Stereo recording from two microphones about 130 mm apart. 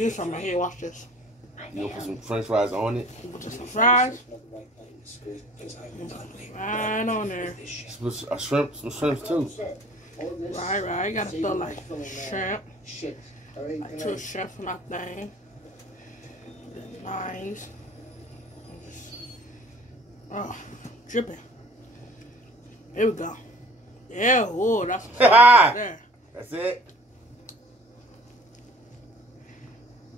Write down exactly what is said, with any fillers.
Do something right here. Watch this. You gonna put some French fries on it? Put some fries. Right on there. Some uh, shrimp, some shrimps too. Right, right. You gotta throw like shrimp. Like two shrimps on my thing. Nice. Oh, dripping. There we go. Yeah, whoa, that's there. That's it.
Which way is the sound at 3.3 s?
75° left (ahead or behind).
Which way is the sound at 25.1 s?
15° right (ahead or behind).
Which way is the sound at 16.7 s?
70° left (ahead or behind).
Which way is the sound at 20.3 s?
75° left (ahead or behind).